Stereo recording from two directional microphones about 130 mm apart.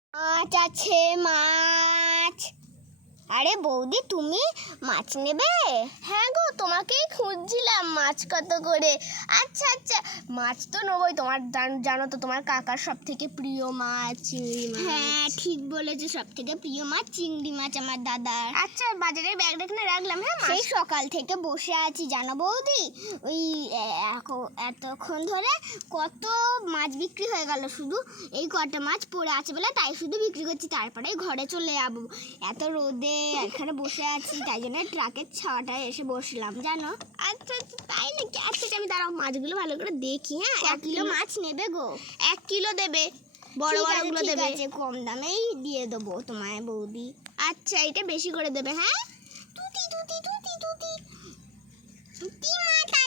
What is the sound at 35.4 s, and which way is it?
A woman's voice, 45° right (ahead or behind).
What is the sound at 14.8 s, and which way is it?
A woman's voice, 40° right (ahead or behind).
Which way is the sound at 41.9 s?
40° right (ahead or behind).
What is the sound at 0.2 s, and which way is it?
Child singing, 50° right (ahead or behind).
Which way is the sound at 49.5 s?
55° right (ahead or behind).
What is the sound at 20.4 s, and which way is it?
Speech, 40° right (ahead or behind).